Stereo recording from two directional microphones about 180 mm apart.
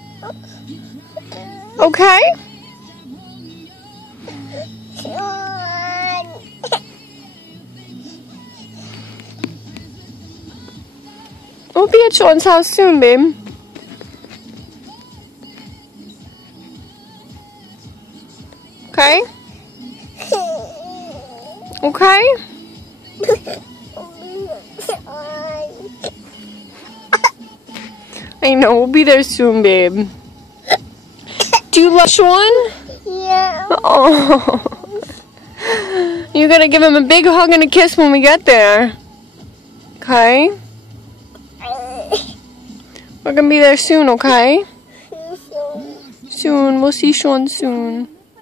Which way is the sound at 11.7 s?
20° left (ahead or behind).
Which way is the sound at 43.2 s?
20° left (ahead or behind).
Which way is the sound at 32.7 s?
10° left (ahead or behind).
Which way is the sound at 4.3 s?
15° left (ahead or behind).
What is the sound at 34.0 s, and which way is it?
Gasp, 15° left (ahead or behind).